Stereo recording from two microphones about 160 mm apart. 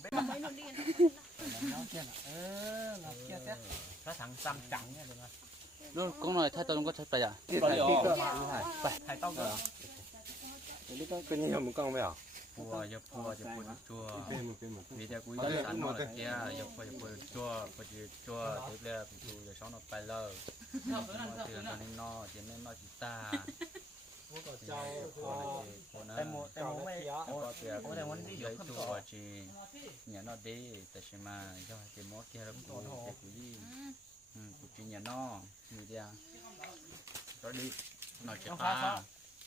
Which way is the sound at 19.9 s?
5° left (ahead or behind).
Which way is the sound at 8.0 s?
15° right (ahead or behind).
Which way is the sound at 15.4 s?
30° right (ahead or behind).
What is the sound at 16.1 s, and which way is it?
Speech, 5° left (ahead or behind).